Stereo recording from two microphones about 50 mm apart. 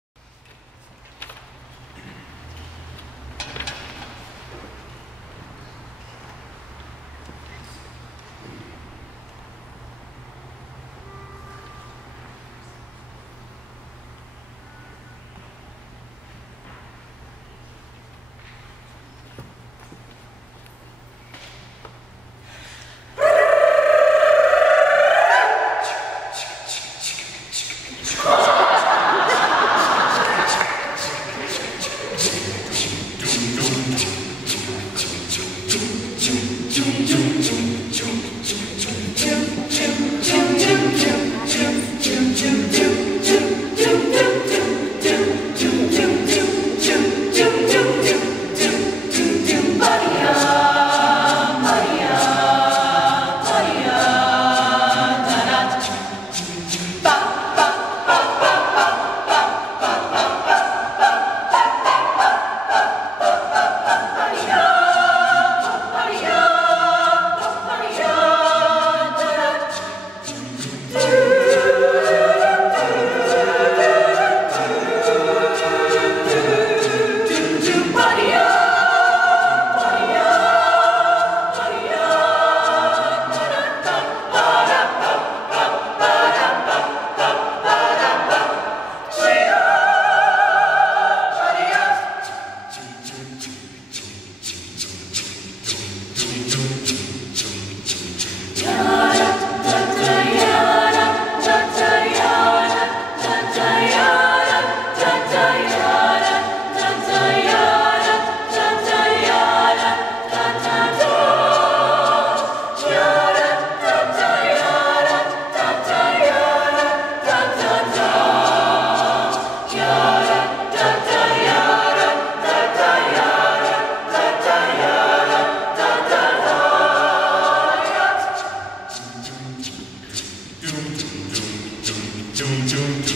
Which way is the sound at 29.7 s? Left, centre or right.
Centre.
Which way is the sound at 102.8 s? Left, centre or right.
Centre.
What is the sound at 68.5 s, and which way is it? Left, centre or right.
Music, centre.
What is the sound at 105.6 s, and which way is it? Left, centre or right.
Choir, centre.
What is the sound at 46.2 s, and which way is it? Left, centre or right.
Choir, centre.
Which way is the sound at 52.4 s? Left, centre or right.
Centre.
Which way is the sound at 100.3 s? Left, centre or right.
Centre.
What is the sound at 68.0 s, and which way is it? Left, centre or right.
Choir, centre.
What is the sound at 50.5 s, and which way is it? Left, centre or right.
Choir, centre.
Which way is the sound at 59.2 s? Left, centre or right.
Centre.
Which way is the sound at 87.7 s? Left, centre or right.
Centre.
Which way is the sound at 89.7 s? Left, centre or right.
Centre.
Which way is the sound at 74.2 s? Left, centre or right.
Centre.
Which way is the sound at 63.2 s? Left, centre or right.
Centre.